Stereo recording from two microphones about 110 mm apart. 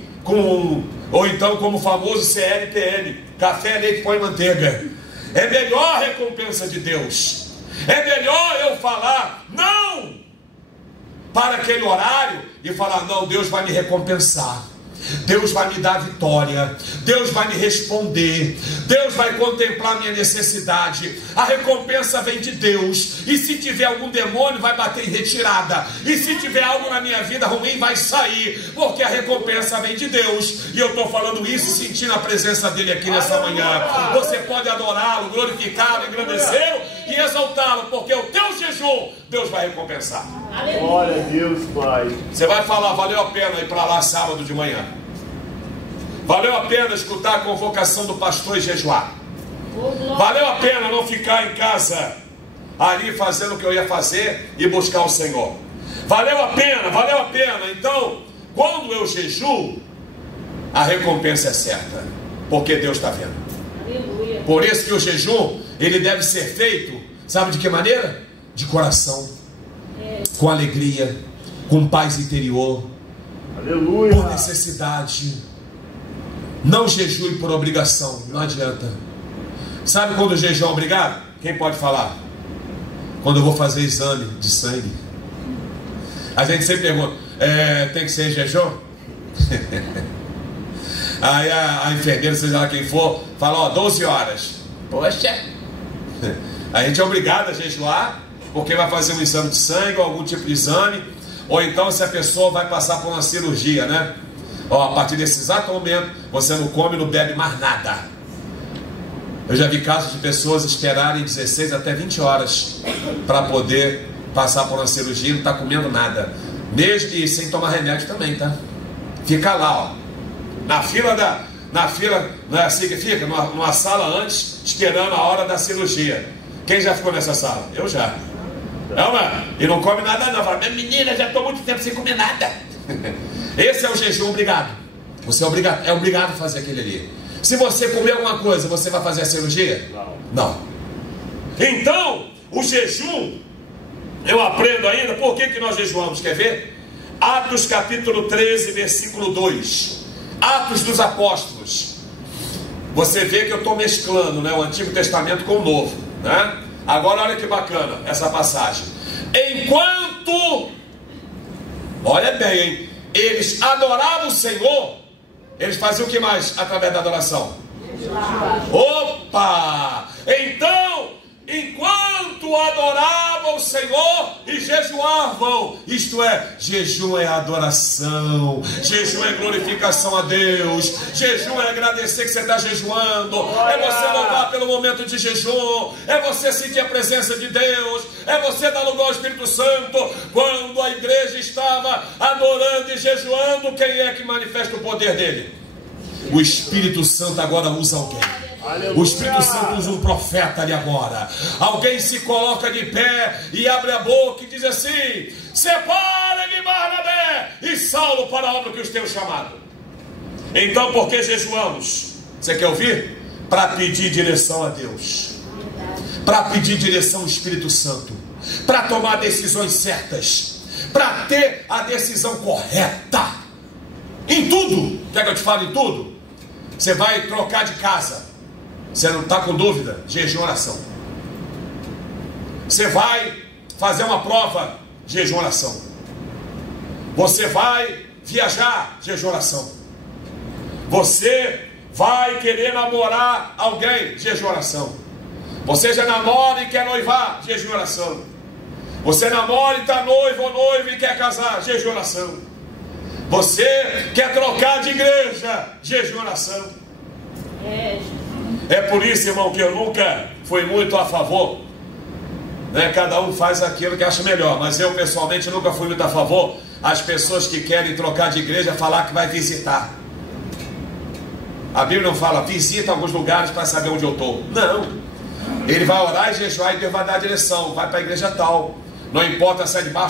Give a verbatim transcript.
com, ou então como o famoso C L P N, café, leite, pão e manteiga. É melhor a recompensa de Deus. É melhor eu falar não para aquele horário e falar, não, Deus vai me recompensar, Deus vai me dar vitória, Deus vai me responder, Deus vai contemplar minha necessidade, a recompensa vem de Deus, e se tiver algum demônio vai bater em retirada, e se tiver algo na minha vida ruim vai sair, porque a recompensa vem de Deus. E eu estou falando isso sentindo a presença dele aqui nessa manhã. Você pode adorá-lo, glorificá-lo, engrandecê-lo e exaltá-lo, porque o teu jejum Deus vai recompensar. Glória a Deus, Pai. Você vai falar, valeu a pena ir para lá sábado de manhã, valeu a pena escutar a convocação do pastor e jejuar, valeu a pena não ficar em casa ali fazendo o que eu ia fazer e buscar o Senhor, valeu a pena, valeu a pena. Então, quando eu jejuo, a recompensa é certa, porque Deus está vendo. Aleluia. Por isso que o jejum, ele deve ser feito, sabe de que maneira? De coração, é. com alegria, com paz interior, aleluia, por necessidade. Não jejue por obrigação, não adianta. Sabe quando o jejum é obrigado? Quem pode falar? Quando eu vou fazer exame de sangue. A gente sempre pergunta, é, tem que ser jejum? Aí a, a enfermeira, seja lá quem for, fala, ó, doze horas. Poxa, a gente é obrigado a jejuar, porque vai fazer um exame de sangue, ou algum tipo de exame, ou então se a pessoa vai passar por uma cirurgia, né? Ó, a partir desse exato momento, você não come e não bebe mais nada. Eu já vi casos de pessoas esperarem dezesseis até vinte horas para poder passar por uma cirurgia e não está comendo nada, mesmo e sem tomar remédio também, tá? Fica lá, ó, na fila da, na fila, não é assim que fica? Numa, numa sala antes, esperando a hora da cirurgia. Quem já ficou nessa sala? Eu já. Não, mano, e não come nada não. Fala, menina, já estou muito tempo sem comer nada. Esse é o jejum obrigado. Você é obrigado, é obrigado a fazer aquele ali. Se você comer alguma coisa, você vai fazer a cirurgia? Não. Não. Então, o jejum, eu aprendo ainda, por que que nós jejuamos? Quer ver? Atos capítulo treze, versículo dois. Atos dos Apóstolos. Você vê que eu estou mesclando, né, o Antigo Testamento com o Novo, né? Agora olha que bacana essa passagem. Enquanto, olha bem, hein, eles adoravam o Senhor, eles faziam o que mais através da adoração? Opa! Então, enquanto adoravam o Senhor e jejuavam, isto é, jejum é adoração, jejum é glorificação a Deus, jejum é agradecer que você está jejuando, é você louvar pelo momento de jejum, é você sentir a presença de Deus, é você dar lugar ao Espírito Santo. Quando a igreja estava adorando e jejuando, quem é que manifesta o poder dele? O Espírito Santo agora usa alguém. Aleluia. O Espírito Santo usa um profeta ali agora. Alguém se coloca de pé e abre a boca e diz assim: separa-me Barnabé e Saulo para a obra que os tenho chamado. Então, por que jejuamos? Você quer ouvir? Para pedir direção a Deus, para pedir direção ao Espírito Santo, para tomar decisões certas, para ter a decisão correta em tudo. Quer que eu te fale em tudo? Você vai trocar de casa, você não está com dúvida? Jejum, oração. Você vai fazer uma prova? Jejum, oração. Você vai viajar? Jejum, oração. Você vai querer namorar alguém? Jejum, oração. Você já namora e quer noivar? Jejum, oração. Você namora e está noivo ou noivo e quer casar? Jejum, oração. Você quer trocar de igreja? Jejum, oração. É. É por isso, irmão, que eu nunca fui muito a favor, né? Cada um faz aquilo que acha melhor, mas eu pessoalmente nunca fui muito a favor as pessoas que querem trocar de igreja falar que vai visitar. A Bíblia não fala visita alguns lugares para saber onde eu estou. Não. Ele vai orar e jejuar e Deus vai dar a direção. Vai para a igreja tal. Não importa se é debaixo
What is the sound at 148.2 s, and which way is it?
A man's voice, 35° left (ahead or behind).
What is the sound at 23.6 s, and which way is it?
A man's voice, 35° left (ahead or behind).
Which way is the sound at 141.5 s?
35° left (ahead or behind).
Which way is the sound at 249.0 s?
35° left (ahead or behind).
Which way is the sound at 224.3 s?
35° left (ahead or behind).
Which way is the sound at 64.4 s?
35° left (ahead or behind).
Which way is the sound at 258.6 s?
35° left (ahead or behind).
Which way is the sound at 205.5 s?
35° left (ahead or behind).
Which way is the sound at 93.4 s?
35° left (ahead or behind).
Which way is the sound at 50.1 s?
35° left (ahead or behind).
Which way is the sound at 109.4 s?
35° left (ahead or behind).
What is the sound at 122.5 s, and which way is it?
A man's voice, 35° left (ahead or behind).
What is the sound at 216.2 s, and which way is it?
A man's voice, 35° left (ahead or behind).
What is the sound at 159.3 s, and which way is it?
Music, 35° left (ahead or behind).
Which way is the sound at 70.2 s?
35° left (ahead or behind).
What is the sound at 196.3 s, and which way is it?
A man's voice, 35° left (ahead or behind).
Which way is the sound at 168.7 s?
35° left (ahead or behind).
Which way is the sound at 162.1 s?
35° left (ahead or behind).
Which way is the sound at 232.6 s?
35° left (ahead or behind).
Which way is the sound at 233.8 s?
35° left (ahead or behind).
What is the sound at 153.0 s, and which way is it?
A man's voice, 35° left (ahead or behind).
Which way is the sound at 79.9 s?
35° left (ahead or behind).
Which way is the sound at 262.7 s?
30° left (ahead or behind).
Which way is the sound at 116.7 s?
30° left (ahead or behind).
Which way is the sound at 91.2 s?
35° left (ahead or behind).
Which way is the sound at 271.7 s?
35° left (ahead or behind).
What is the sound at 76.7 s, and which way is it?
A man's voice, 35° left (ahead or behind).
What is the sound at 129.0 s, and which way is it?
A man's voice, 35° left (ahead or behind).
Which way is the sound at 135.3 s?
35° left (ahead or behind).